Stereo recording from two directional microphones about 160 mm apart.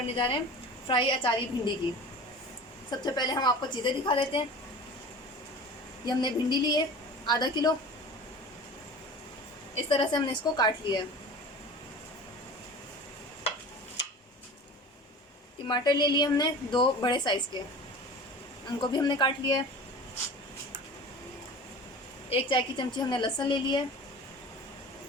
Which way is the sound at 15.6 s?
25° left (ahead or behind).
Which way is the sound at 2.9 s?
25° left (ahead or behind).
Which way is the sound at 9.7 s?
30° left (ahead or behind).